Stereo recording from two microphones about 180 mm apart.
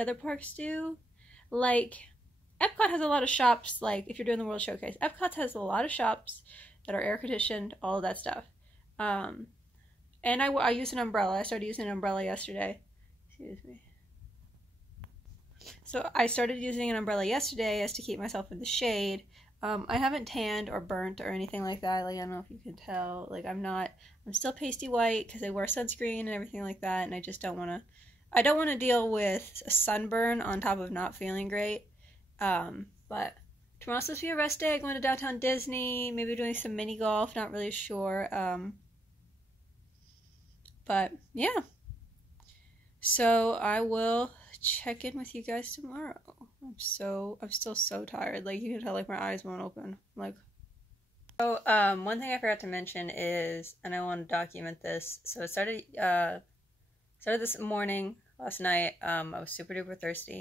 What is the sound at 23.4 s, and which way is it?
Speech, 5° left (ahead or behind).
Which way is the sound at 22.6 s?
Centre (ahead or behind).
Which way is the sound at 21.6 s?
25° left (ahead or behind).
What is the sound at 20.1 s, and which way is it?
Speech, centre (ahead or behind).